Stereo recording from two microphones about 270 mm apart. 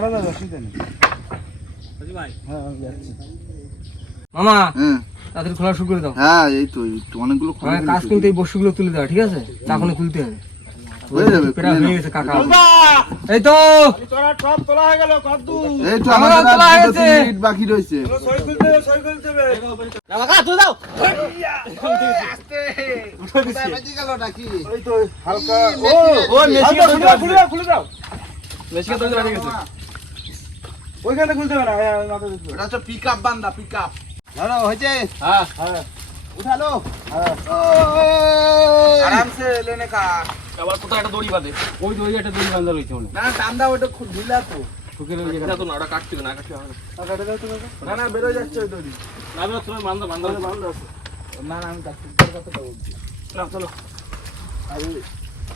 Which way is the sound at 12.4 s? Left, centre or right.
Left.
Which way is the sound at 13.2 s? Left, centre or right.
Centre.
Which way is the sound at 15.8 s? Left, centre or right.
Centre.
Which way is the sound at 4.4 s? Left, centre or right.
Centre.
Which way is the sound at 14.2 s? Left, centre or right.
Left.